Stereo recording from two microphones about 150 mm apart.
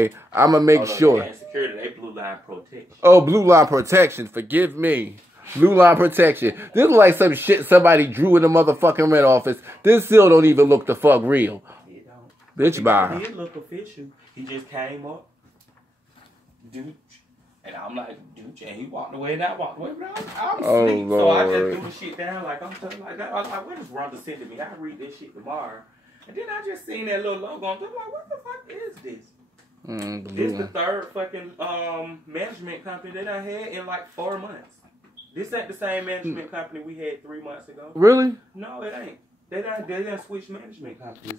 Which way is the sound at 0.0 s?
15° right (ahead or behind).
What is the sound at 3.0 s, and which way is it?
A man's voice, 20° right (ahead or behind).